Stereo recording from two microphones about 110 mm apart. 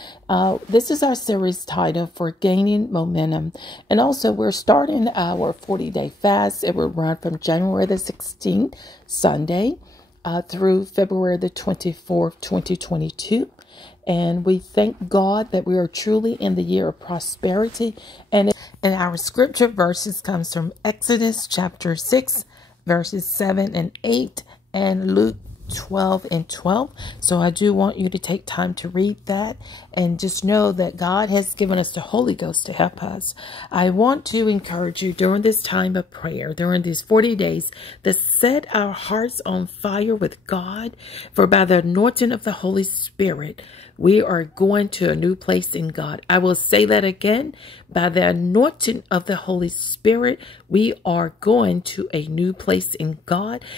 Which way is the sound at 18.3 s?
40° left (ahead or behind).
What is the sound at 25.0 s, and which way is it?
Speech, 30° left (ahead or behind).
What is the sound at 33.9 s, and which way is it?
Speech, 35° left (ahead or behind).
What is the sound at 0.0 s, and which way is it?
Speech, 40° left (ahead or behind).